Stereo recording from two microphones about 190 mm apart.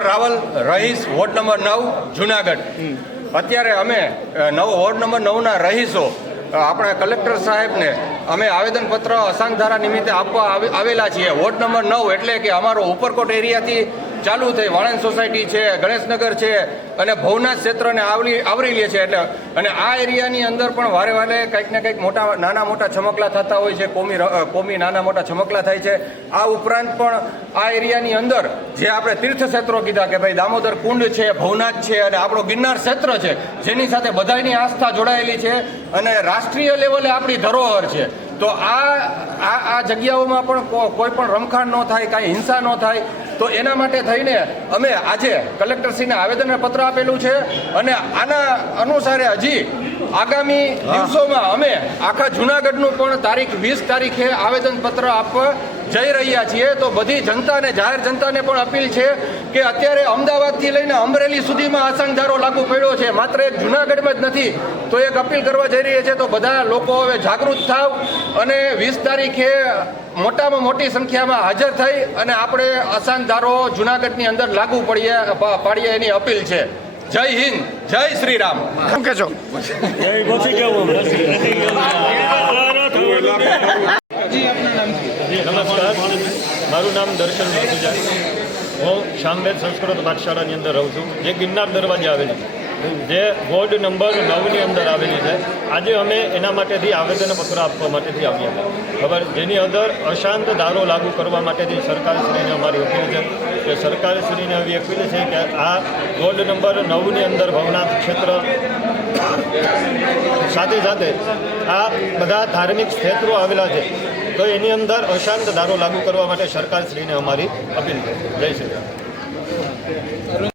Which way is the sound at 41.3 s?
10° right (ahead or behind).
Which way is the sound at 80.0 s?
20° left (ahead or behind).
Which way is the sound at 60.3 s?
5° right (ahead or behind).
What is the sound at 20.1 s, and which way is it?
A man's voice, 5° right (ahead or behind).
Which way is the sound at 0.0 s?
5° right (ahead or behind).